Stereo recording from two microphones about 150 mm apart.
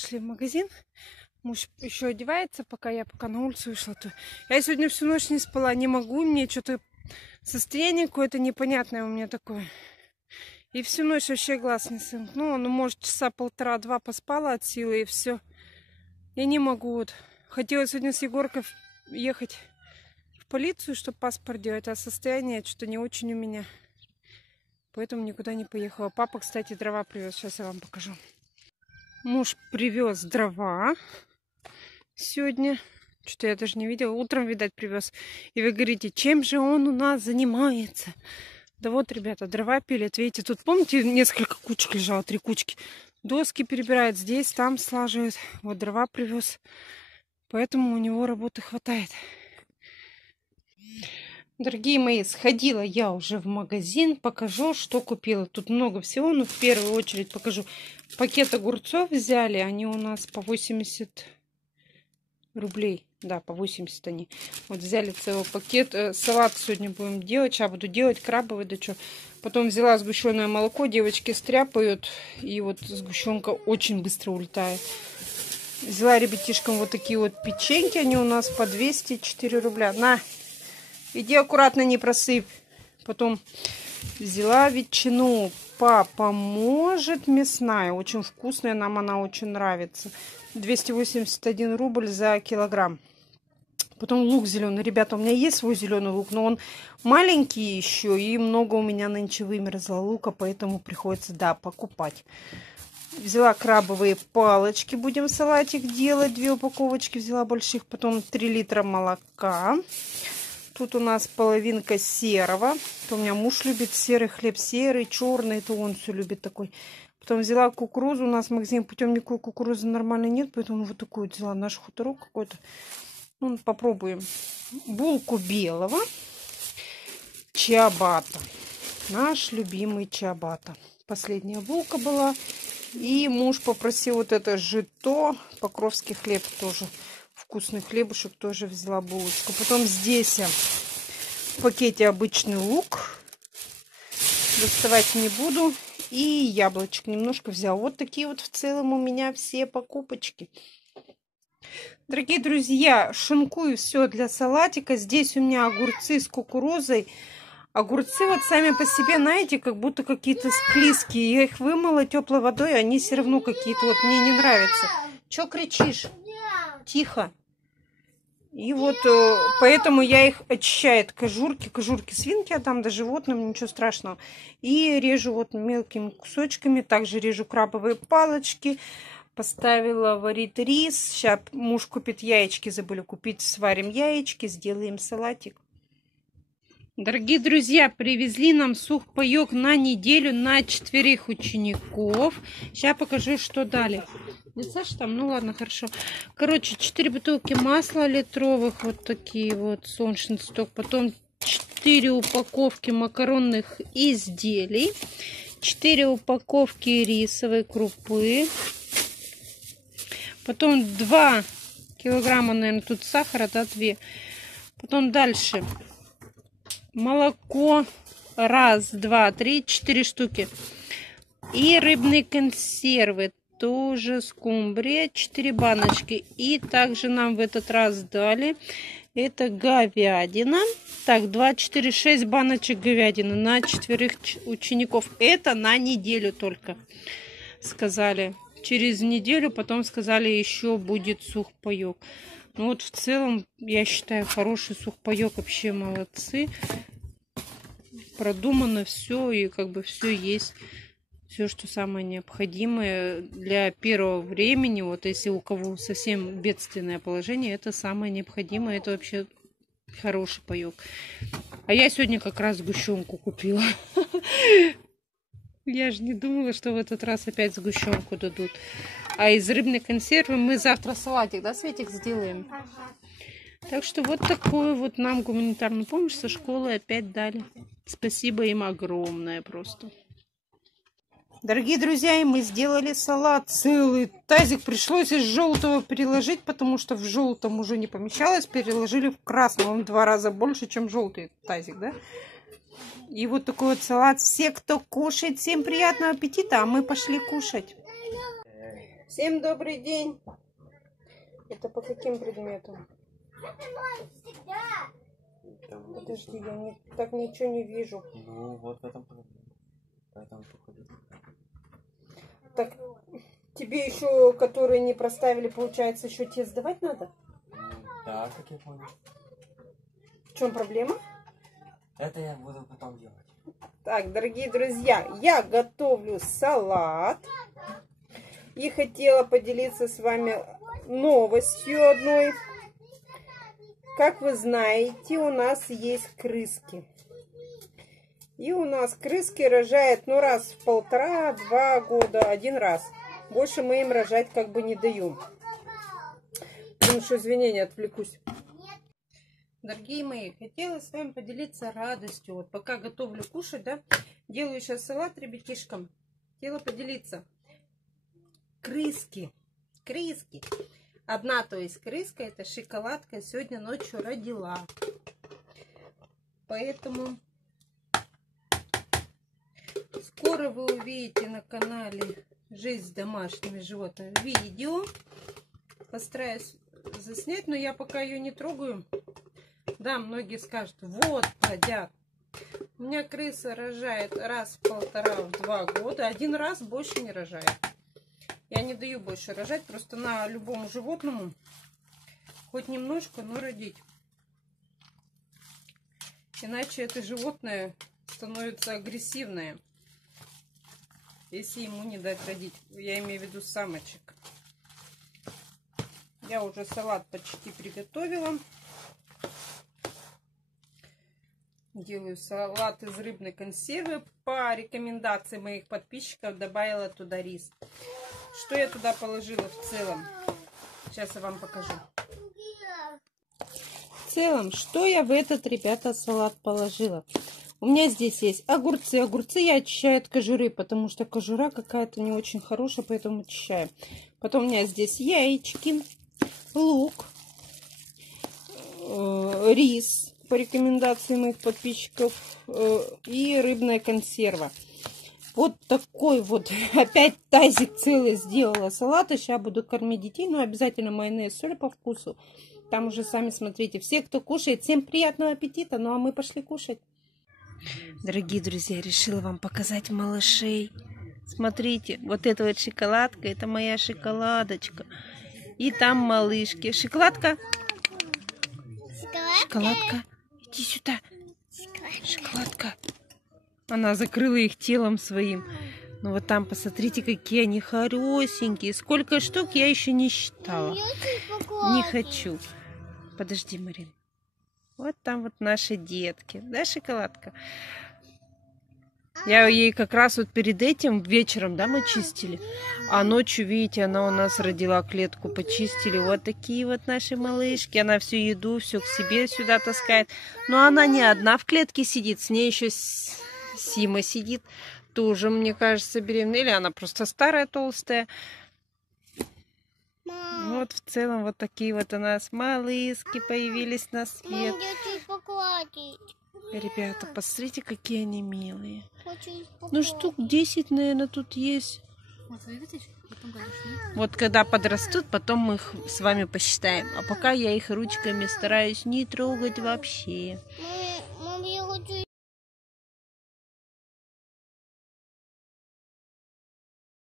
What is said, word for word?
Шли в магазин. Муж еще одевается, пока я пока на улицу вышла. То... Я сегодня всю ночь не спала, не могу, мне что-то состояние какое-то непонятное у меня такое. И всю ночь вообще глаз не сомкнула. Ну, может, часа полтора-два поспала от силы, и все. Я не могу. Вот. Хотела сегодня с Егоркой ехать в полицию, чтобы паспорт делать, а состояние что-то не очень у меня. Поэтому никуда не поехала. Папа, кстати, дрова привез. Сейчас я вам покажу. Муж привез дрова сегодня. Что-то я даже не видела. Утром, видать, привез. И вы говорите, чем же он у нас занимается? Да вот, ребята, дрова пилят. Видите, тут, помните, несколько кучек лежало, три кучки. Доски перебирает, здесь, там слаживает. Вот дрова привез. Поэтому у него работы хватает. Дорогие мои, сходила я уже в магазин. Покажу, что купила. Тут много всего, но в первую очередь покажу. Пакет огурцов взяли. Они у нас по восемьдесят рублей. Да, по восемьдесят они. Вот взяли целый пакет. Салат сегодня будем делать. Сейчас буду делать крабовый, да что. Потом взяла сгущенное молоко. Девочки стряпают. И вот сгущенка очень быстро улетает. Взяла ребятишкам вот такие вот печеньки. Они у нас по двести четыре рубля. На! Иди аккуратно, не просыпь. Потом взяла ветчину. Папа может мясная. Очень вкусная. Нам она очень нравится. двести восемьдесят один рубль за килограмм. Потом лук зеленый. Ребята, у меня есть свой зеленый лук, но он маленький еще. И много у меня нынче вымерзло лука. Поэтому приходится, да, покупать. Взяла крабовые палочки. Будем салатик делать. Две упаковочки взяла больших. Потом три литра молока. Тут у нас половинка серого. То у меня муж любит серый хлеб, серый, черный, то он все любит такой. Потом взяла кукурузу. У нас в магазине путем никакой кукурузы нормально нет, поэтому вот такую взяла. Наш хуторок какой-то. Ну, попробуем. Булку белого. Чиабатта. Наш любимый чиабатта. Последняя булка была. И муж попросил вот это жито. Покровский хлеб тоже. Вкусный хлебушек, тоже взяла булочку. Потом здесь в пакете обычный лук. Доставать не буду. И яблочек немножко взяла. Вот такие вот в целом у меня все покупочки. Дорогие друзья, шинкую все для салатика. Здесь у меня огурцы с кукурузой. Огурцы вот сами по себе, знаете, как будто какие-то склизкие. Я их вымыла теплой водой, они все равно какие-то вот мне не нравятся. Че кричишь? Тихо. И вот поэтому я их очищаю. Кожурки, кожурки свинки, а там до животным, ничего страшного. И режу вот мелкими кусочками. Также режу крабовые палочки. Поставила варить рис. Сейчас муж купит яички, забыли купить. Сварим яички, сделаем салатик. Дорогие друзья, привезли нам сухпайок на неделю на четверых учеников. Сейчас покажу, что дали. Не Саша там? Ну ладно, хорошо. Короче, четыре бутылки масла литровых, вот такие вот, солнечный сток. Потом четыре упаковки макаронных изделий. четыре упаковки рисовой крупы. Потом два килограмма, наверное, тут сахара, да, две. Потом дальше молоко. Раз, два, три, четыре штуки. И рыбные консервы. Тоже скумбрия, четыре баночки. И также нам в этот раз дали это говядина. Так, два, четыре, шесть баночек говядины на четверых учеников. Это на неделю только сказали. Через неделю потом сказали, еще будет сухпайок. Ну вот в целом, я считаю, хороший сухпайок. Вообще молодцы. Продумано все и как бы все есть. Все, что самое необходимое для первого времени, вот если у кого совсем бедственное положение, это самое необходимое, это вообще хороший паёк. А я сегодня как раз сгущенку купила. Я же не думала, что в этот раз опять сгущенку дадут. А из рыбной консервы мы завтра салатик, да, Светик, сделаем? Так что вот такую вот нам гуманитарную помощь со школы опять дали. Спасибо им огромное просто. Дорогие друзья, мы сделали салат. Целый тазик пришлось из желтого переложить, потому что в желтом уже не помещалось. Переложили в красный. Он в два раза больше, чем желтый тазик, да? И вот такой вот салат. Все, кто кушает, всем приятного аппетита, а мы пошли кушать. Всем добрый день. Это по каким предметам? Подожди, я не, так ничего не вижу. Ну, вот в этом проблема. Поэтому так, тебе еще, которые не проставили, получается, еще те сдавать надо? Да, как я понял. В чем проблема? Это я буду потом делать. Так, дорогие друзья, я готовлю салат. И хотела поделиться с вами новостью одной. Как вы знаете, у нас есть крыски. И у нас крыски рожают, ну, раз в полтора-два года, один раз. Больше мы им рожать как бы не даем. Ну, что, извинения, отвлекусь. Дорогие мои, хотела с вами поделиться радостью. Вот пока готовлю кушать, да, делаю сейчас салат ребятишкам. Хотела поделиться. Крыски. Крыски. Одна, то есть крыска, это шоколадка, сегодня ночью родила. Поэтому скоро вы увидите на канале «Жизнь с домашними животными» видео. Постараюсь заснять, но я пока ее не трогаю. Да, многие скажут, вот, плодят. У меня крыса рожает раз в полтора-два года. Один раз больше не рожает. Я не даю больше рожать, просто на любому животному хоть немножко, но родить. Иначе это животное становится агрессивное, если ему не дать родить. Я имею в виду самочек. Я уже салат почти приготовила. Делаю салат из рыбной консервы. По рекомендации моих подписчиков добавила туда рис. Что я туда положила в целом? Сейчас я вам покажу. В целом, что я в этот, ребята, салат положила? У меня здесь есть огурцы. Огурцы я очищаю от кожуры, потому что кожура какая-то не очень хорошая, поэтому очищаю. Потом у меня здесь яички, лук, э, рис по рекомендации моих подписчиков э, и рыбная консерва. Вот такой вот, опять тазик целый сделала салата. Сейчас буду кормить детей, но обязательно майонез, соль по вкусу. Там уже сами смотрите. Все, кто кушает, всем приятного аппетита. Ну а мы пошли кушать. Дорогие друзья, решила вам показать малышей. Смотрите, вот эта вот шоколадка, это моя шоколадочка. И там малышки. Шоколадка. Шоколадка. Шоколадка. Иди сюда. Шоколадка. Шоколадка. Она закрыла их телом своим. Ну вот там, посмотрите, какие они хорошенькие. Сколько штук я еще не считала. Не хочу. Подожди, Марин. Вот там вот наши детки. Да, шоколадка? Я ей как раз вот перед этим вечером, да, мы чистили. А ночью, видите, она у нас родила, клетку почистили. Вот такие вот наши малышки. Она всю еду, все к себе сюда таскает. Но она не одна в клетке сидит. С ней еще Сима сидит. Тоже, мне кажется, беременная. Или она просто старая, толстая. Мам. Вот в целом вот такие вот у нас малышки появились на свет. Мам, ребята, посмотрите, какие они милые. Ну, штук десять, наверное, тут есть. Вот когда подрастут, потом мы их с вами посчитаем. А пока я их ручками стараюсь не трогать вообще. Мам, я хочу...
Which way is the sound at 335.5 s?
20° right (ahead or behind).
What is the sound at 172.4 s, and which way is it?
A woman's voice, 20° left (ahead or behind).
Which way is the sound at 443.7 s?
45° left (ahead or behind).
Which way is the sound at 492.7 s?
5° right (ahead or behind).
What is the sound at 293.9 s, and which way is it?
Speech, 20° left (ahead or behind).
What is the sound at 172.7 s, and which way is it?
Speech, 5° left (ahead or behind).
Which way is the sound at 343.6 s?
5° right (ahead or behind).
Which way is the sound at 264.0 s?
25° left (ahead or behind).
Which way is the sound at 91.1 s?
5° right (ahead or behind).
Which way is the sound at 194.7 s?
30° left (ahead or behind).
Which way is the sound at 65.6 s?
5° right (ahead or behind).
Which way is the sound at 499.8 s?
15° right (ahead or behind).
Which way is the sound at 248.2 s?
5° right (ahead or behind).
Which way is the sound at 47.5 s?
10° right (ahead or behind).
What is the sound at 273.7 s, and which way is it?
Speech, centre (ahead or behind).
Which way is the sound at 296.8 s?
20° left (ahead or behind).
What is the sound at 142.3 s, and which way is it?
A woman's voice, 15° left (ahead or behind).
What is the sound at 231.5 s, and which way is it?
Speech, 20° right (ahead or behind).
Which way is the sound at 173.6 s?
25° left (ahead or behind).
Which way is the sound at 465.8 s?
Centre (ahead or behind).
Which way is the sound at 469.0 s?
90° right.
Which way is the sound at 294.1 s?
5° left (ahead or behind).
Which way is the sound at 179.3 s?
20° left (ahead or behind).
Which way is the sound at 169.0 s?
15° left (ahead or behind).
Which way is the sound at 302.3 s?
Centre (ahead or behind).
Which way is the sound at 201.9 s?
15° left (ahead or behind).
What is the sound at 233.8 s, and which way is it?
Speech, 15° left (ahead or behind).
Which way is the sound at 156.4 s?
15° left (ahead or behind).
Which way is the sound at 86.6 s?
10° left (ahead or behind).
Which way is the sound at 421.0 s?
5° right (ahead or behind).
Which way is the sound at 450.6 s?
35° left (ahead or behind).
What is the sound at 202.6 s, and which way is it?
A woman's voice, 5° left (ahead or behind).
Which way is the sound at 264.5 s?
10° left (ahead or behind).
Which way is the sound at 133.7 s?
10° left (ahead or behind).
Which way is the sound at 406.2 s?
5° right (ahead or behind).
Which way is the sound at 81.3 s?
Centre (ahead or behind).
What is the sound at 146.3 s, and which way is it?
Speech, centre (ahead or behind).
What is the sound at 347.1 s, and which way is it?
A woman's voice, 5° right (ahead or behind).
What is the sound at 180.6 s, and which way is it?
Speech, 5° left (ahead or behind).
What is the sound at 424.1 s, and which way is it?
Speech, 35° left (ahead or behind).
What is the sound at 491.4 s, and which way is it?
Speech, 15° left (ahead or behind).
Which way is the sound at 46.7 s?
Centre (ahead or behind).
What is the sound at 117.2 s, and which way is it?
Speech, 5° right (ahead or behind).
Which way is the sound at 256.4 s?
25° left (ahead or behind).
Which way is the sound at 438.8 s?
40° left (ahead or behind).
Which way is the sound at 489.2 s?
5° right (ahead or behind).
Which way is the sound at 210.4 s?
10° left (ahead or behind).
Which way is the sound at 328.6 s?
15° right (ahead or behind).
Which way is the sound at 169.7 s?
5° left (ahead or behind).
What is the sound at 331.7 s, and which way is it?
Music, 10° left (ahead or behind).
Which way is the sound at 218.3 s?
5° right (ahead or behind).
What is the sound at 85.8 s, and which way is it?
Speech, 15° left (ahead or behind).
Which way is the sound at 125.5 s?
Centre (ahead or behind).